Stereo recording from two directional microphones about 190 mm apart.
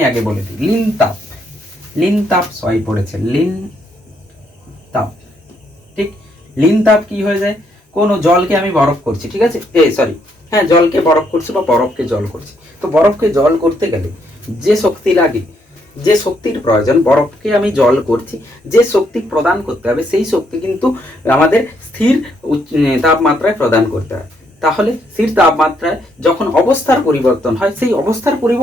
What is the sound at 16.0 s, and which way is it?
Speech, 20° left (ahead or behind).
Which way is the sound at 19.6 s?
5° right (ahead or behind).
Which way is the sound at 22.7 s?
Centre (ahead or behind).